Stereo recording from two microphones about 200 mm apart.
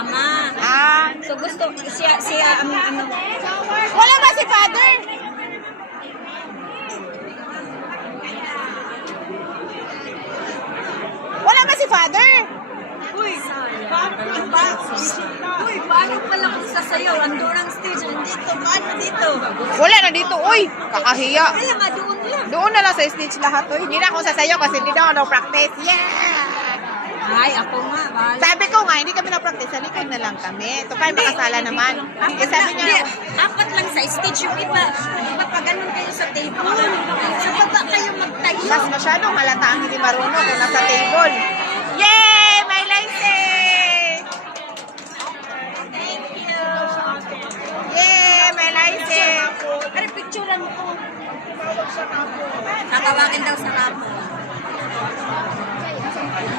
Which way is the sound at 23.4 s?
15° right (ahead or behind).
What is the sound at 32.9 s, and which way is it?
Speech, 45° left (ahead or behind).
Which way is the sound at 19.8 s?
Centre (ahead or behind).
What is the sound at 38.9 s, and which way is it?
A woman's voice, 15° left (ahead or behind).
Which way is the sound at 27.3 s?
50° left (ahead or behind).